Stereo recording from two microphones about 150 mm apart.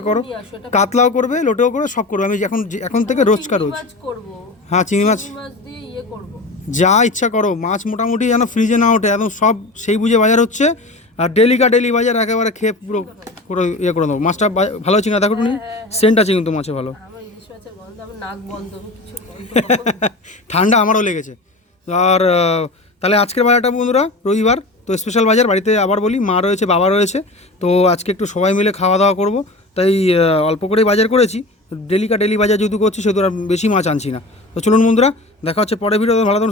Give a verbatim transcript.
করো, কাতলাও করবে, লোটেও করবে, সব করবে। আমি এখন এখন থেকে রোজকার রোজ হ্যাঁ চিংড়ি মাছ যা ইচ্ছা করো, মাছ মোটামুটি যেন ফ্রিজে না ওঠে, একদম সব সেই বুঝে বাজার হচ্ছে। আর ডেলিকা ডেলি বাজার একেবারে খেয়ে পুরো পুরো ইয়ে করে দেবো। মাছটা ভালো চিংড়া দেখো তুমি, সেন্ট আছে কিন্তু মাছে ভালো। ঠান্ডা আমারও লেগেছে। আর তাহলে আজকের বাজারটা বন্ধুরা রবিবার তো স্পেশাল বাজার। বাড়িতে আবার বলি মা রয়েছে, বাবা রয়েছে, তো আজকে একটু সবাই মিলে খাওয়া দাওয়া করবো, তাই অল্প করেই বাজার করেছি। ডেলিকা ডেলি বাজার যেহেতু করছি সেহেতু আর বেশি মাছ আনছি না। তো চলুন বন্ধুরা, দেখা হচ্ছে পরে ভিডিও। ভালো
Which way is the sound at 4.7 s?
50° left (ahead or behind).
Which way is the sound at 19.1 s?
50° left (ahead or behind).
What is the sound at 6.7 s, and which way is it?
Speech, 55° left (ahead or behind).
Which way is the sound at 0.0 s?
50° left (ahead or behind).